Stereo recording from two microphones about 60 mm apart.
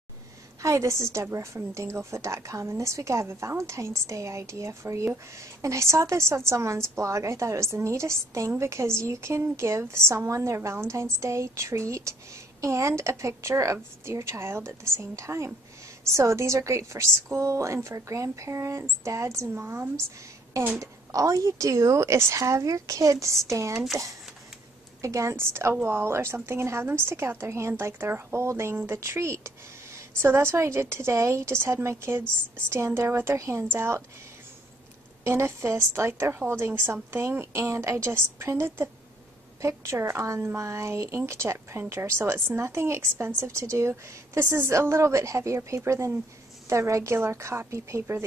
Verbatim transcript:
Hi, this is Deborah from Dinglefoot dot com, and this week I have a Valentine's Day idea for you. And I saw this on someone's blog. I thought it was the neatest thing because you can give someone their Valentine's Day treat and a picture of your child at the same time. So these are great for school and for grandparents, dads and moms. And all you do is have your kid stand against a wall or something and have them stick out their hand like they're holding the treat. So that's what I did today. Just had my kids stand there with their hands out in a fist like they're holding something, and I just printed the picture on my inkjet printer. So it's nothing expensive to do. This is a little bit heavier paper than the regular copy paper that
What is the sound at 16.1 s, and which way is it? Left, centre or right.
A woman's voice, right.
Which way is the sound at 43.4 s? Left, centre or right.
Right.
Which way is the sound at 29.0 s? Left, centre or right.
Right.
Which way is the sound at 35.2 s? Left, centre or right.
Right.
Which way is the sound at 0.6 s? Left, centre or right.
Right.